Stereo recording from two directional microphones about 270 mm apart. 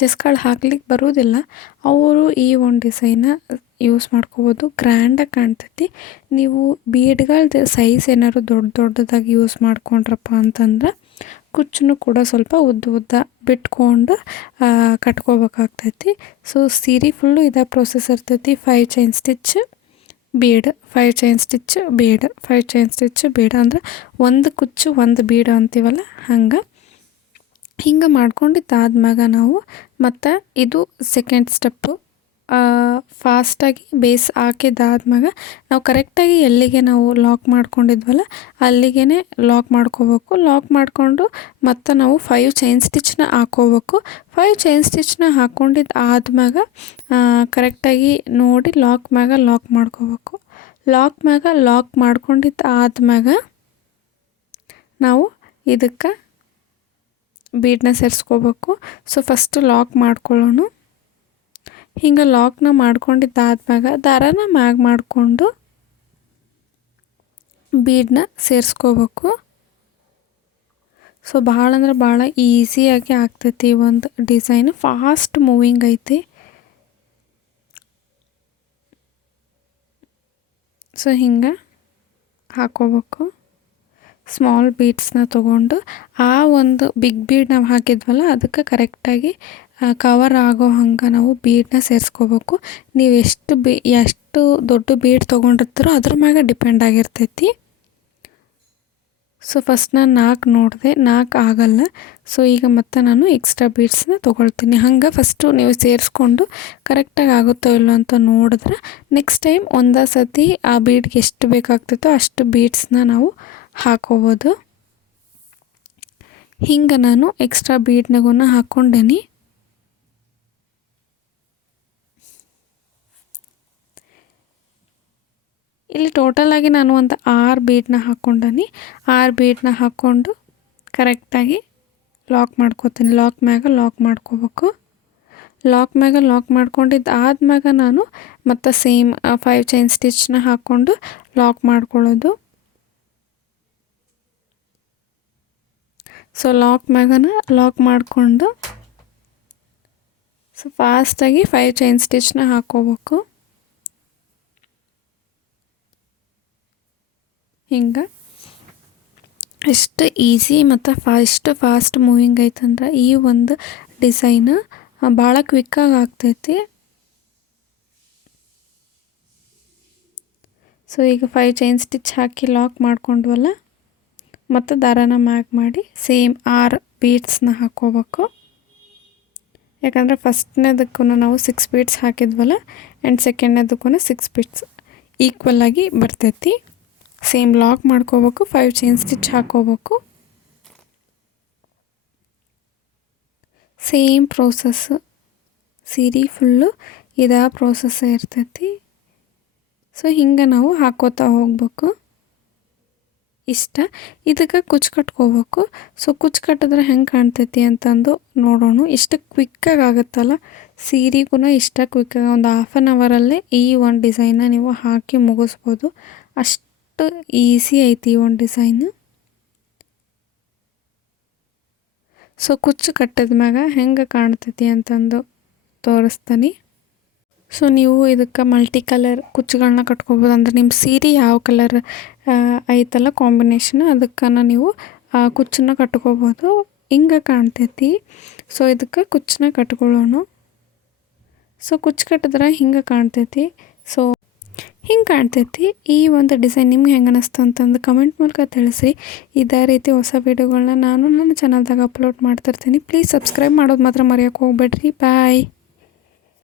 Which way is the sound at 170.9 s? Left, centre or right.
Left.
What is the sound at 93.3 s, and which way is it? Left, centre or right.
Speech, left.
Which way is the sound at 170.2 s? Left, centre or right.
Left.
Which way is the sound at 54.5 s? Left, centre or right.
Left.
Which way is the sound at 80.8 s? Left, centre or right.
Left.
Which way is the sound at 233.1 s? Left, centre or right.
Left.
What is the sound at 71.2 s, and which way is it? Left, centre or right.
Speech, left.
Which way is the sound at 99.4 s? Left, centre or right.
Left.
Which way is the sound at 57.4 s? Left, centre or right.
Left.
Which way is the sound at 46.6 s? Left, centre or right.
Left.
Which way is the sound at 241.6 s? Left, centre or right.
Left.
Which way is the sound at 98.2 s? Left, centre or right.
Left.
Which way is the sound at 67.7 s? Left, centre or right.
Left.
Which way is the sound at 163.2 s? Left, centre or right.
Left.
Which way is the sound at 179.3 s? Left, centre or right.
Left.